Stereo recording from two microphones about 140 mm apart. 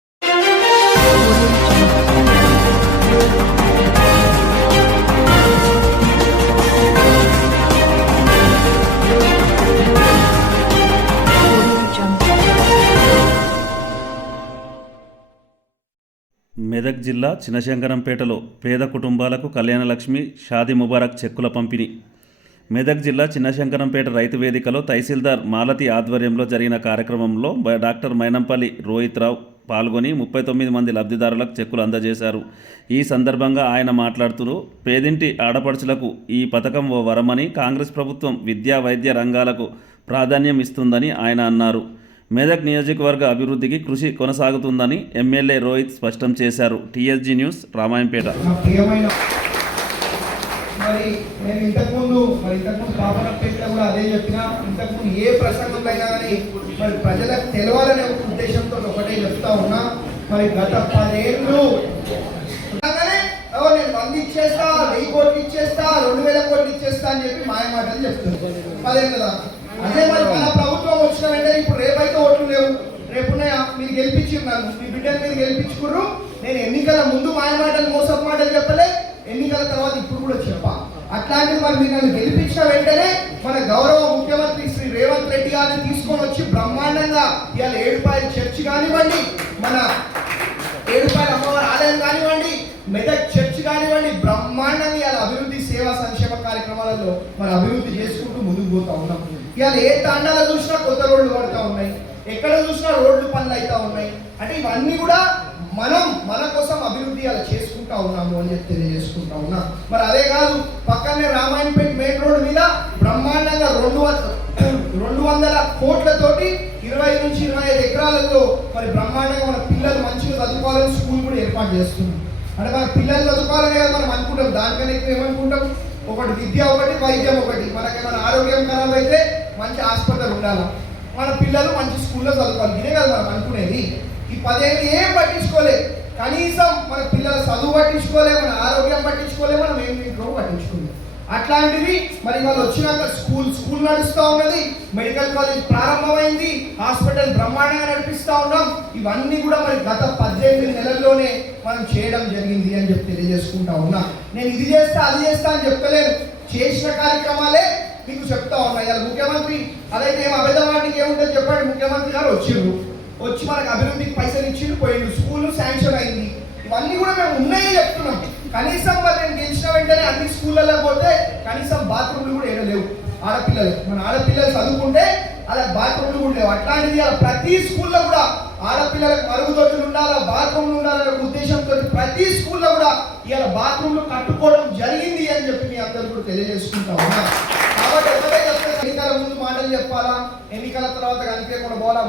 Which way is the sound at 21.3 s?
20° right (ahead or behind).